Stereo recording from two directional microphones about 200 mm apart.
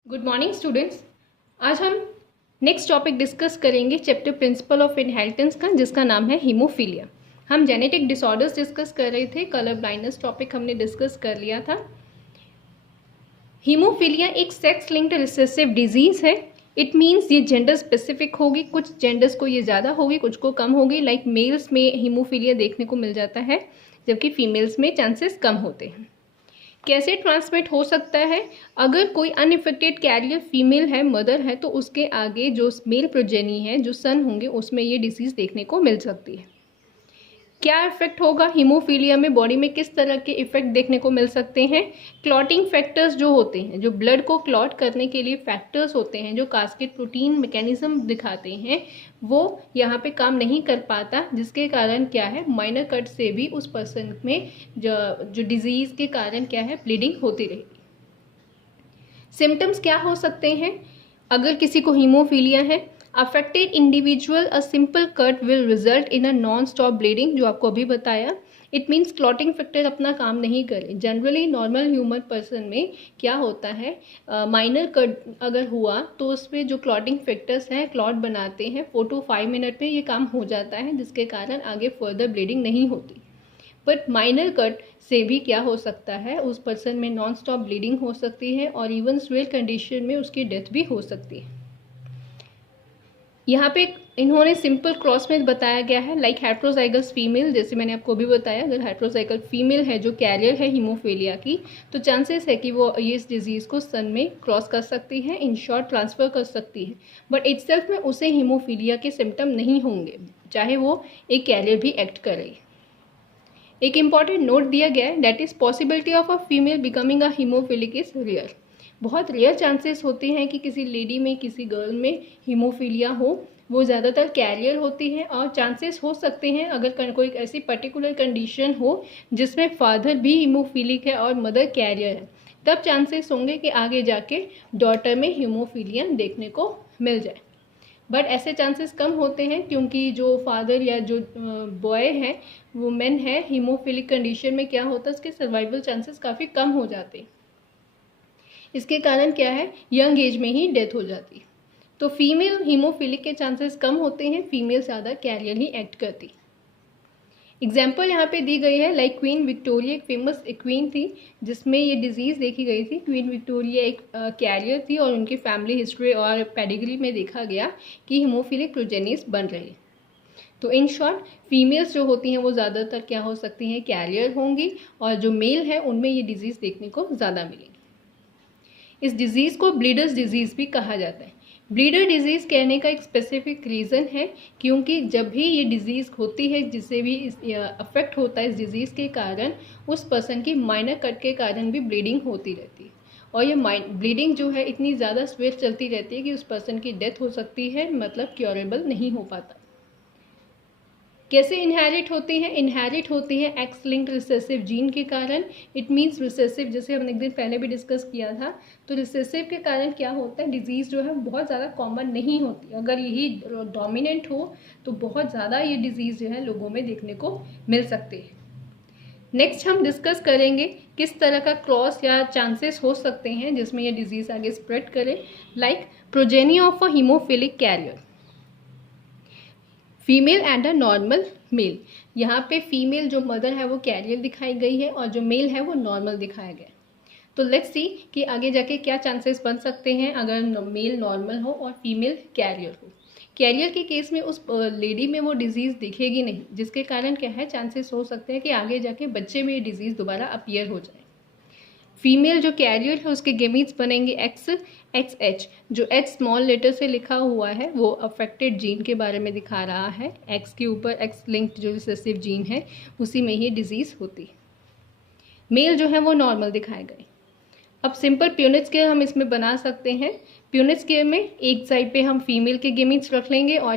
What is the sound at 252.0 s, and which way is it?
A woman's voice, 40° left (ahead or behind).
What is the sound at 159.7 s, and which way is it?
A woman's voice, 40° left (ahead or behind).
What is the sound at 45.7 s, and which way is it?
Speech, 40° left (ahead or behind).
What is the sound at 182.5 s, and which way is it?
A woman's voice, 40° left (ahead or behind).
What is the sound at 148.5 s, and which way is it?
A woman's voice, 40° left (ahead or behind).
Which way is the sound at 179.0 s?
40° left (ahead or behind).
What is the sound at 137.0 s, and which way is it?
A woman's voice, 40° left (ahead or behind).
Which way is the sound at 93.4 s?
40° left (ahead or behind).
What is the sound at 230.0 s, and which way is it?
A woman's voice, 45° left (ahead or behind).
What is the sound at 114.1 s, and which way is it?
A woman's voice, 40° left (ahead or behind).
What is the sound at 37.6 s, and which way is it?
A woman's voice, 45° left (ahead or behind).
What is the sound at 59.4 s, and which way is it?
Speech, 40° left (ahead or behind).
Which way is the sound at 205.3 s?
40° left (ahead or behind).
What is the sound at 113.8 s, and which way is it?
A woman's voice, 40° left (ahead or behind).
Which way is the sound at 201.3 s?
40° left (ahead or behind).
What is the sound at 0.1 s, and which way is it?
A woman's voice, 45° left (ahead or behind).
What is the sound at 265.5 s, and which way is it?
A woman's voice, 40° left (ahead or behind).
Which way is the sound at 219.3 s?
45° left (ahead or behind).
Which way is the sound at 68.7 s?
40° left (ahead or behind).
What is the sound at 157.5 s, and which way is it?
A woman's voice, 40° left (ahead or behind).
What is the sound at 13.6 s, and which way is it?
A woman's voice, 40° left (ahead or behind).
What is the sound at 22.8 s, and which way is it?
A woman's voice, 45° left (ahead or behind).